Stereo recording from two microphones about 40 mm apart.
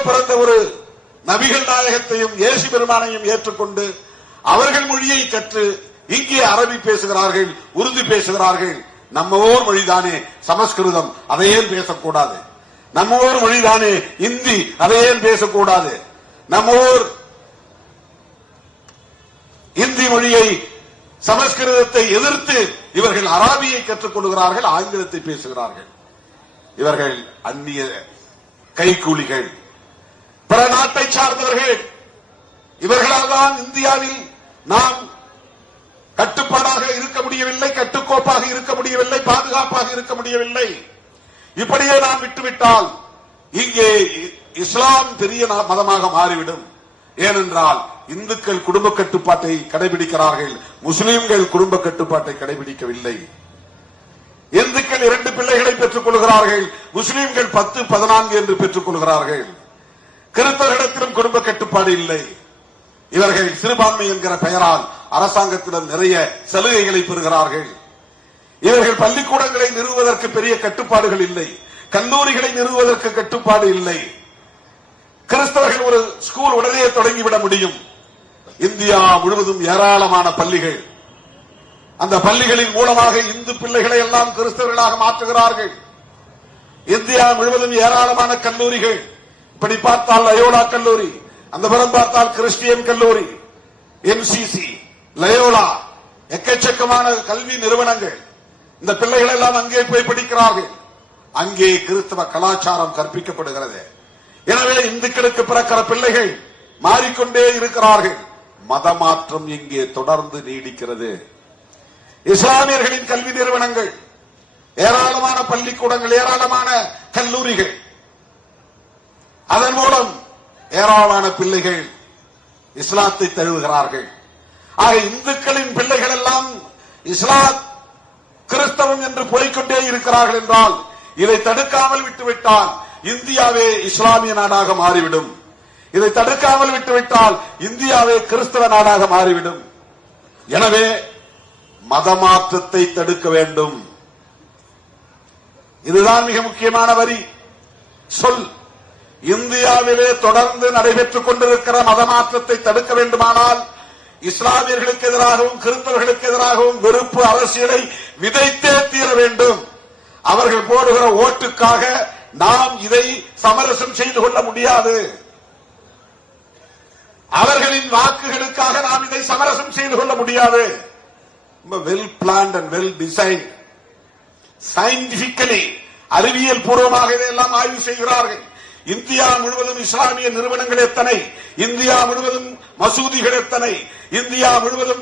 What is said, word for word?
பிறந்த ஒரு நபிகள் நாயகத்தையும் இயேசு பெருமானையும் ஏற்றுக்கொண்டு அவர்கள் மொழியை கற்று இங்கே அரபி பேசுகிறார்கள், உருது பேசுகிறார்கள். நம்ம ஊர் மொழிதானே சமஸ்கிருதம், அதையே பேசக்கூடாது. நம்ம ஊர் மொழிதானே இந்தி, அதையே பேசக்கூடாது. நம்ம ஊர் இந்தி மொழியை சமஸ்கிருதத்தை எதிர்த்து இவர்கள் அராபியை கற்றுக் கொள்கிறார்கள், ஆங்கிலத்தை பேசுகிறார்கள். இவர்கள் அந்நிய கைக்கூலிகள், பிற நாட்டை சார்ந்தவர்கள். இவர்களால் தான் இந்தியாவில் நாம் கட்டுப்பாடாக இருக்க முடியவில்லை, கட்டுக்கோப்பாக இருக்க முடியவில்லை, பாதுகாப்பாக இருக்க முடியவில்லை. இப்படியே நாம் விட்டுவிட்டால் இங்கே இஸ்லாம் பெரிய மதமாக மாறிவிடும். ஏனென்றால் இந்துக்கள் குடும்ப கட்டுப்பாட்டை கடைபிடிக்கிறார்கள், முஸ்லிம்கள் குடும்ப கட்டுப்பாட்டை கடைபிடிக்கவில்லை. இந்துக்கள் இரண்டு பிள்ளைகளை பெற்றுக் கொள்கிறார்கள், முஸ்லிம்கள் பத்து பதினான்கு என்று பெற்றுக் கொள்கிறார்கள். கிறிஸ்தவர்களிடத்திலும் குடும்ப கட்டுப்பாடு இல்லை. இவர்கள் சிறுபான்மை என்கிற பெயரால் அரசாங்கத்திடம் நிறைய சலுகைகளை பெறுகிறார்கள். இவர்கள் பள்ளிக்கூடங்களை நிறுவுவதற்கு பெரிய கட்டுப்பாடுகள் இல்லை, கல்லூரிகளை நிறுவுவதற்கு கட்டுப்பாடு இல்லை. கிறிஸ்தவர்கள் ஒரு ஸ்கூல் உடனே தொடங்கிவிட முடியும். இந்தியா முழுவதும் ஏராளமான பள்ளிகள், அந்த பள்ளிகளின் மூலமாக இந்து பிள்ளைகளை எல்லாம் கிறிஸ்தவர்களாக மாற்றுகிறார்கள். இந்தியா முழுவதும் ஏராளமான கல்லூரிகள். இப்படி பார்த்தால் லயோலா கல்லூரி, அந்த புறம் பார்த்தால் கிறிஸ்டியன் கல்லூரி, எம்சிசி, லயோலா, எக்கச்சக்கமான கல்வி நிறுவனங்கள். இந்த பிள்ளைகள் எல்லாம் அங்கே போய் படிக்கிறார்கள். அங்கே கிறிஸ்தவ கலாச்சாரம் கற்பிக்கப்படுகிறது. எனவே இந்துக்களுக்கு பிறக்கிற பிள்ளைகள் மாறிக்கொண்டே இருக்கிறார்கள். மதமாற்றம் இங்கே தொடர்ந்து நீடிக்கிறது. இஸ்லாமியர்களின் கல்வி நிறுவனங்கள், ஏராளமான பள்ளிக்கூடங்கள், ஏராளமான கல்லூரிகள், அதன் மூலம் ஏராளமான பிள்ளைகள் இஸ்லாத்தை தழுவுகிறார்கள். ஆக இந்துக்களின் பிள்ளைகள் எல்லாம் இஸ்லாம் கிறிஸ்தவம் என்று போய்கொண்டே இருக்கிறார்கள் என்றால் இதை தடுக்காமல் விட்டுவிட்டால் இந்தியாவே இஸ்லாமிய நாடாக மாறிவிடும். இதை தடுக்காமல் விட்டுவிட்டால் இந்தியாவே கிறிஸ்தவ நாடாக மாறிவிடும். எனவே மதமாற்றத்தை தடுக்க வேண்டும். இதுதான் மிக முக்கியமான வரி சொல். இந்தியாவிலே தொடர்ந்து நடைபெற்றுக் கொண்டிருக்கிற மதமாற்றத்தை தடுக்க வேண்டுமானால் இஸ்லாமியர்களுக்கு எதிராகவும் கிறிஸ்தவர்களுக்கு எதிராகவும் வெறுப்பு அரசியலை விதைத்தே தீர வேண்டும். அவர்கள் போடுகிற ஓட்டுக்காக நாம் இதை சமரசம் செய்து கொள்ள முடியாது. அவர்களின் வாக்குகளுக்காக நாம் இதை சமரசம் செய்து கொள்ள முடியாது. Well planned and well design, scientifically அறிவியல் பூர்வமாக இதையெல்லாம் ஆய்வு செய்கிறார்கள். இந்தியா முழுவதும் இஸ்லாமிய நிறுவனங்கள் எத்தனை, இந்தியா முழுவதும் மசூதிகள் எத்தனை, இந்தியா முழுவதும்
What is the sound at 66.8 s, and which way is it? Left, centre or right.
A man's voice, right.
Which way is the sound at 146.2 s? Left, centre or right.
Right.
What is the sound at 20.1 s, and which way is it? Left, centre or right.
A man's voice, right.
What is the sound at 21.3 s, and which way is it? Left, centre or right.
A man's voice, right.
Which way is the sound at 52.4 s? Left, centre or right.
Centre.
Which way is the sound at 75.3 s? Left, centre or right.
Right.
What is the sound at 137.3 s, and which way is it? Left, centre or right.
A man's voice, right.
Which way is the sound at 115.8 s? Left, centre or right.
Right.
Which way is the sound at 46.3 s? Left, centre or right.
Right.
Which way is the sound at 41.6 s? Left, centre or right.
Right.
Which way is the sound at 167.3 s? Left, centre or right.
Right.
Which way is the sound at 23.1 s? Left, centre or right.
Right.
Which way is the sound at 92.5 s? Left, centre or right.
Right.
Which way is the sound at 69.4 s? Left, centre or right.
Right.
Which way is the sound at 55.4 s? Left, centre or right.
Centre.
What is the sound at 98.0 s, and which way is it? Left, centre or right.
A man's voice, right.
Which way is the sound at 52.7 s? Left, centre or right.
Right.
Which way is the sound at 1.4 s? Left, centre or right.
Right.